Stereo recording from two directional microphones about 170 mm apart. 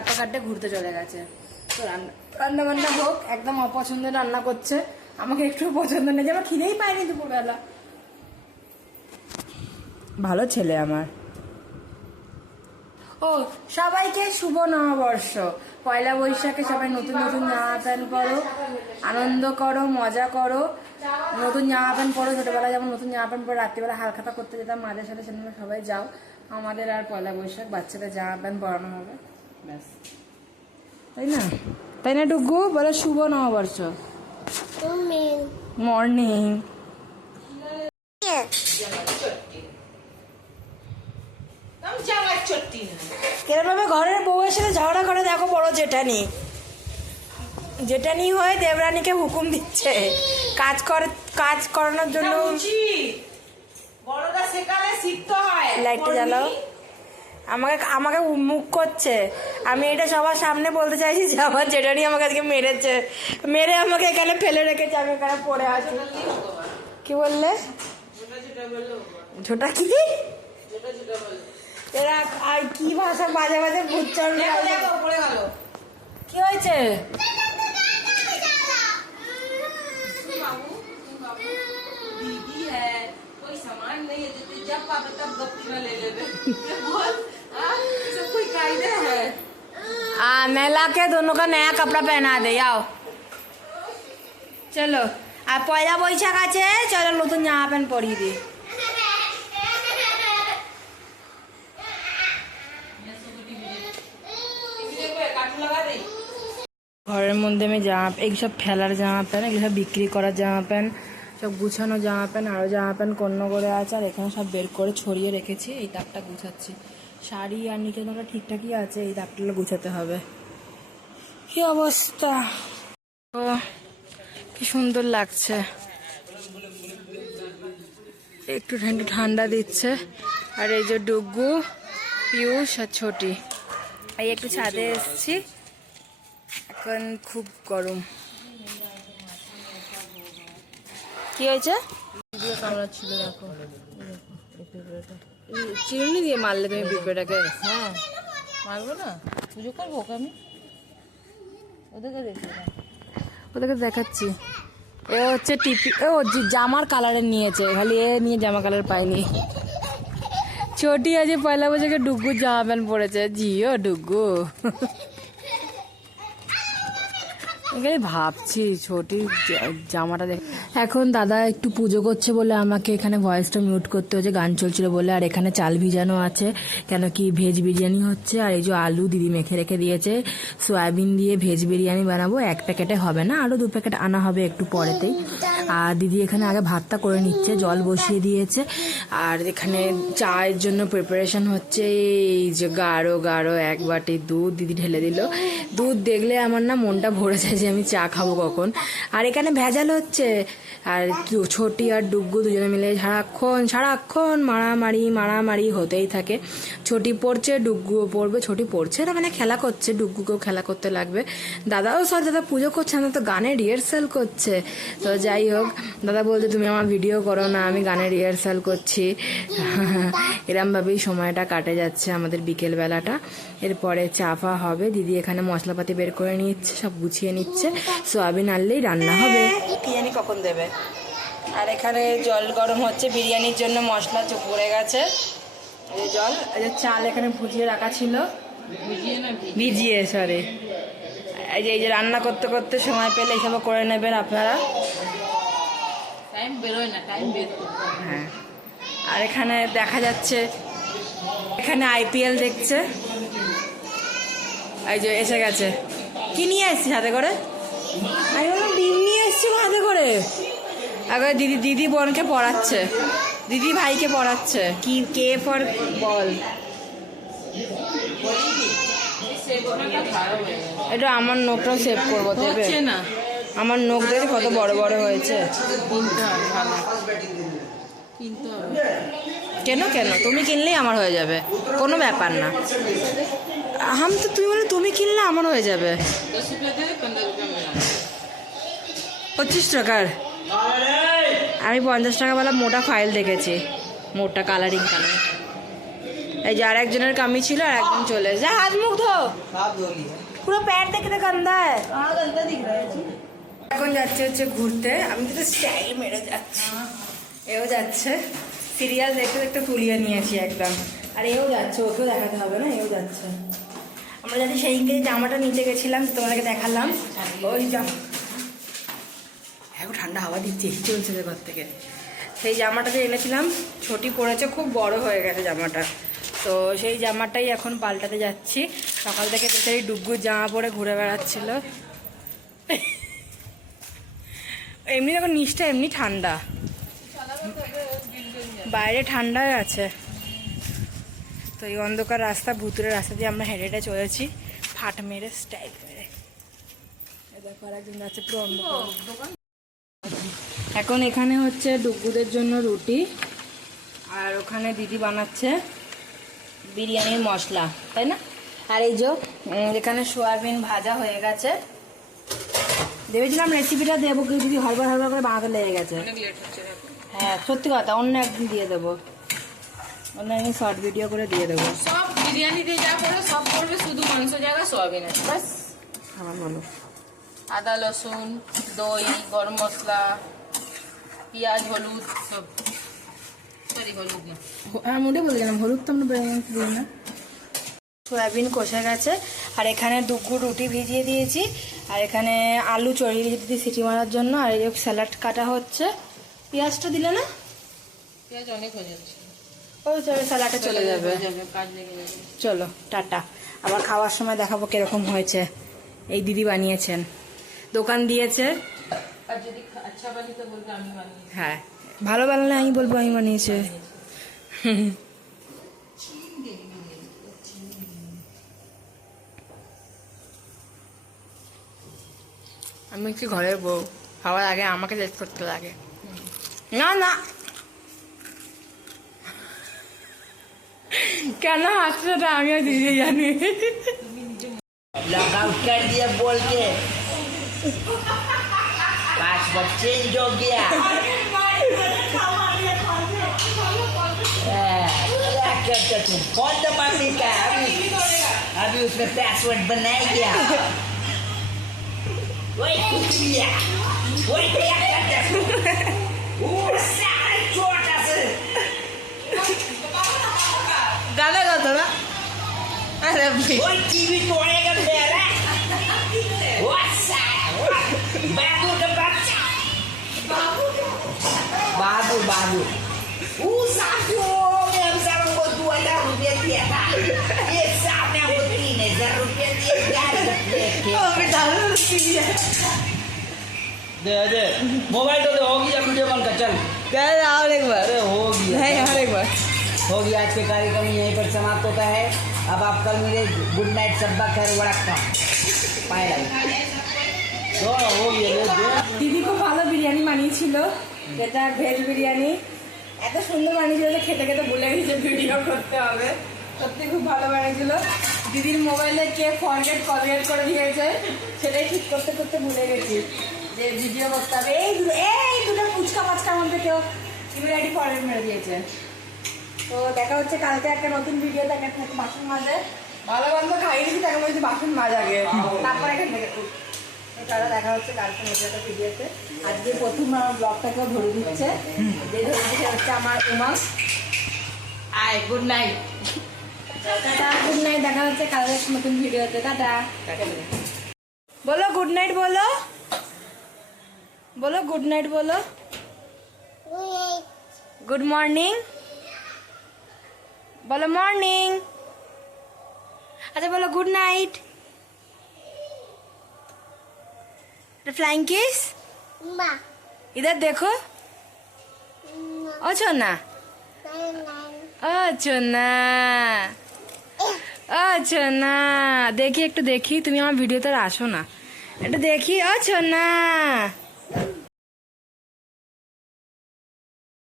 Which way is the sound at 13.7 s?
10° right (ahead or behind).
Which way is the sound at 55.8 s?
Centre (ahead or behind).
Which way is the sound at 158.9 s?
20° left (ahead or behind).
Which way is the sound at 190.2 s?
5° left (ahead or behind).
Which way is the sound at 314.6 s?
10° left (ahead or behind).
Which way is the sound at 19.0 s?
15° right (ahead or behind).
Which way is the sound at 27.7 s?
15° right (ahead or behind).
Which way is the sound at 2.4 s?
15° right (ahead or behind).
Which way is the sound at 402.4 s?
15° left (ahead or behind).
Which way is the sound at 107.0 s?
15° left (ahead or behind).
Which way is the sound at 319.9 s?
15° left (ahead or behind).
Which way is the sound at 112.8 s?
10° left (ahead or behind).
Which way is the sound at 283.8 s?
15° left (ahead or behind).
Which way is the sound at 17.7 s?
20° right (ahead or behind).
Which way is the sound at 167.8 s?
10° left (ahead or behind).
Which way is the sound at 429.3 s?
15° left (ahead or behind).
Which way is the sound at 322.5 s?
10° left (ahead or behind).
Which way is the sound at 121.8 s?
20° left (ahead or behind).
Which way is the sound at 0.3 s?
10° right (ahead or behind).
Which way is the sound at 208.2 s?
Centre (ahead or behind).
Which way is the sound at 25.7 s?
15° right (ahead or behind).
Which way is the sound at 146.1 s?
5° left (ahead or behind).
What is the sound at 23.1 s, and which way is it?
Speech, 15° right (ahead or behind).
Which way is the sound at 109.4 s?
25° left (ahead or behind).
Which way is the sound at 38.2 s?
5° left (ahead or behind).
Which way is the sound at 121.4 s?
30° left (ahead or behind).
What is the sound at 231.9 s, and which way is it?
Speech, centre (ahead or behind).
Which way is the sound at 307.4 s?
20° left (ahead or behind).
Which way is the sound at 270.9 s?
10° left (ahead or behind).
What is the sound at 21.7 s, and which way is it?
Music, 20° right (ahead or behind).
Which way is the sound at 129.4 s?
15° left (ahead or behind).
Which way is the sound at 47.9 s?
Centre (ahead or behind).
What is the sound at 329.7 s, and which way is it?
Speech, 10° left (ahead or behind).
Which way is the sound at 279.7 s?
Centre (ahead or behind).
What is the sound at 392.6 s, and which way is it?
A woman's voice, centre (ahead or behind).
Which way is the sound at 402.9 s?
5° left (ahead or behind).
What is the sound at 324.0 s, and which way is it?
Speech, 10° left (ahead or behind).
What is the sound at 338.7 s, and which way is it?
Speech, 5° left (ahead or behind).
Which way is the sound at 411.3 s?
Centre (ahead or behind).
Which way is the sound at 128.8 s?
25° left (ahead or behind).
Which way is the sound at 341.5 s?
10° left (ahead or behind).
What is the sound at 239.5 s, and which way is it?
A woman's voice, 10° left (ahead or behind).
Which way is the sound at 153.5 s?
15° left (ahead or behind).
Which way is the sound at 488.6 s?
Centre (ahead or behind).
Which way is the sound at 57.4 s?
10° left (ahead or behind).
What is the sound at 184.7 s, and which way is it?
Speech, 15° left (ahead or behind).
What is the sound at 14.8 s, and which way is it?
A woman's voice, 10° right (ahead or behind).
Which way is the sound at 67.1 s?
15° left (ahead or behind).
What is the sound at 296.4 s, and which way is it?
A woman's voice, 10° left (ahead or behind).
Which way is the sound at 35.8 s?
5° left (ahead or behind).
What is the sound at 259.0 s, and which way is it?
A child's voice, 45° left (ahead or behind).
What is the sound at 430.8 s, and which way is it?
A woman's voice, 5° left (ahead or behind).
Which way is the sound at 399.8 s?
5° right (ahead or behind).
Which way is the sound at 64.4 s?
60° left (ahead or behind).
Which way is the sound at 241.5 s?
5° left (ahead or behind).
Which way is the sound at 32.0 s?
Centre (ahead or behind).